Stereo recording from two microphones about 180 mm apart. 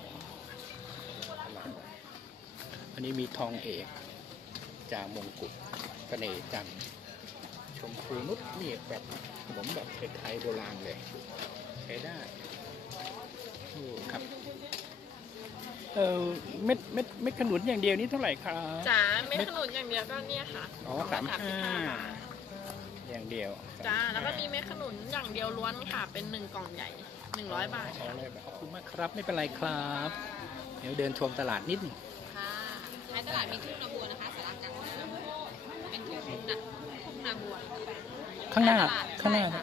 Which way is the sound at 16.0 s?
15° right (ahead or behind).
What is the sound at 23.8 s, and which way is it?
Speech, 15° left (ahead or behind).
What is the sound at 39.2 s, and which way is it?
Speech, 25° right (ahead or behind).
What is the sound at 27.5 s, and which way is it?
Speech, 10° left (ahead or behind).